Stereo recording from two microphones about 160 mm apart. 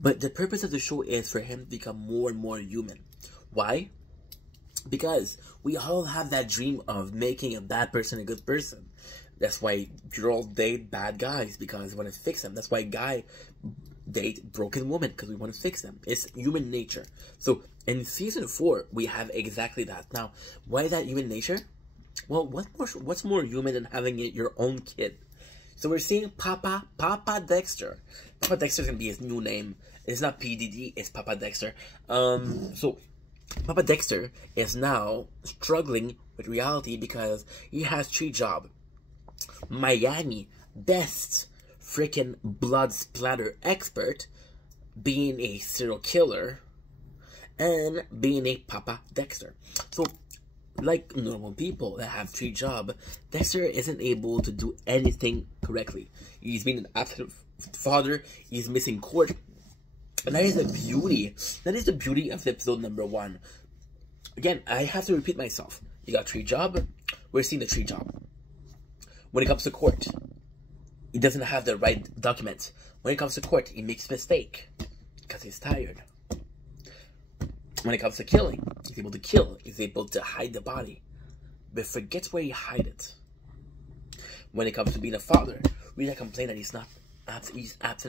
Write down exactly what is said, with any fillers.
But the purpose of the show is for him to become more and more human. Why? Because we all have that dream of making a bad person a good person. That's why girls date bad guys, because we want to fix them. That's why guys date broken women, because we want to fix them. It's human nature. So in season four, we have exactly that. Now, why is that human nature? Well, what more, what's more human than having it your own kid? So we're seeing Papa, Papa Dexter. Papa Dexter is going to be his new name. It's not P D D, it's Papa Dexter. Um, so Papa Dexter is now struggling with reality because he has three jobs. Miami, best freaking blood splatter expert, being a serial killer, and being a Papa Dexter. So, like normal people that have three jobs, Dexter isn't able to do anything correctly. He's been an absolute father. He's missing court. And that is the beauty. That is the beauty of episode number one. Again, I have to repeat myself. You got three jobs. We're seeing the three job. When it comes to court, he doesn't have the right documents. When it comes to court, he makes a mistake because he's tired. When it comes to killing, he's able to kill. He's able to hide the body, but forgets where he hide it. When it comes to being a father, we don't complain that he's not. He's absent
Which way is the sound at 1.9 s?
10° left (ahead or behind).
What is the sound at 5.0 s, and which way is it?
Speech, 15° left (ahead or behind).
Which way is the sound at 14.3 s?
15° left (ahead or behind).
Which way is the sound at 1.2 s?
35° left (ahead or behind).